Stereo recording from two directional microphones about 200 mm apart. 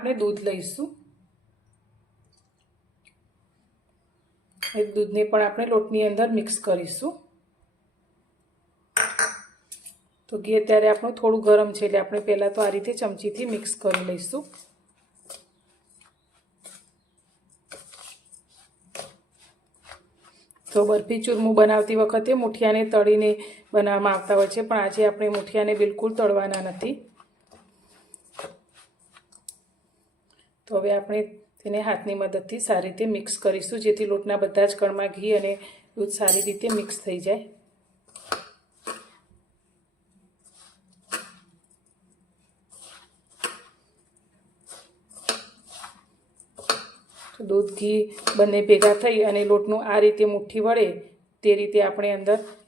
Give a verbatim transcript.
અને દૂધ લઈશું. એ દૂધને પણ આપણે લોટની અંદર મિક્સ કરીશું. તો ઘી અત્યારે આપણું થોડું ગરમ છે એટલે આપણે પહેલાં તો આ રીતે ચમચીથી મિક્સ કરી લઈશું. તો બરફી ચૂરમું બનાવતી વખતે મૂઠિયાને તળીને બનાવવામાં આવતા હોય છે, પણ આજે આપણે મૂઠિયાને બિલકુલ તળવાના નથી. તો હવે આપણે તેને હાથની મદદથી સારી રીતે મિક્સ કરીશું, જેથી લોટના બધા જ કણમાં ઘી અને દૂધ સારી રીતે મિક્સ થઈ જાય. દૂધ ઘી બંને ભેગા થઈ અને લોટનું આ રીતે મુઠ્ઠી વળે તે રીતે આપણે અંદર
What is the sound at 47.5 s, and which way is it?
Speech, 25° right (ahead or behind).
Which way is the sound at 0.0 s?
30° right (ahead or behind).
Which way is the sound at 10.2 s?
35° right (ahead or behind).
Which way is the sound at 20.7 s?
25° right (ahead or behind).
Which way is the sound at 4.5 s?
35° right (ahead or behind).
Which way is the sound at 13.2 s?
Centre (ahead or behind).